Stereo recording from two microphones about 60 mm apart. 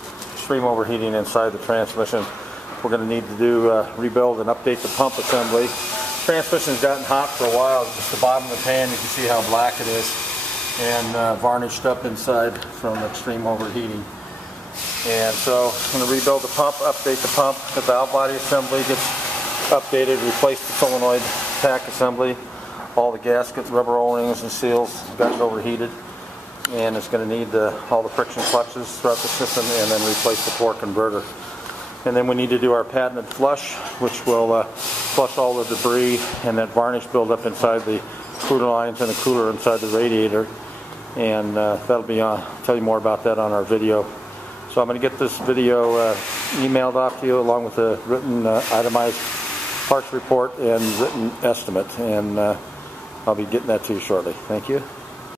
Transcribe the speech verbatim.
extreme overheating inside the transmission. We're going to need to do uh, rebuild and update the pump assembly. Transmission's gotten hot for a while. Just the bottom of the pan, you can see how black it is, and uh, varnished up inside from extreme overheating. And so I'm going to rebuild the pump, update the pump, get the out body assembly gets updated, replace the solenoid pack assembly, all the gaskets, rubber O-rings and seals gotten overheated, and it's going to need uh, all the friction clutches throughout the system, and then replace the torque converter. And then we need to do our patented flush, which will uh, flush all the debris and that varnish buildup inside the cooler lines and the cooler inside the radiator. And uh, that'll be on. I'll tell you more about that on our video. So I'm going to get this video uh, emailed off to you along with a written uh, itemized parts report and written estimate. And uh, I'll be getting that to you shortly. Thank you.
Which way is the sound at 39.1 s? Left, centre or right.
Centre.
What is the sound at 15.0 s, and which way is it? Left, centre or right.
Speech, centre.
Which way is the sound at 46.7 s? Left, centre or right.
Left.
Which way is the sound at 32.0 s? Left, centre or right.
Left.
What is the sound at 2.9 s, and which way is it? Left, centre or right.
Speech, centre.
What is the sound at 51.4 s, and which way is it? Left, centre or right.
Speech, left.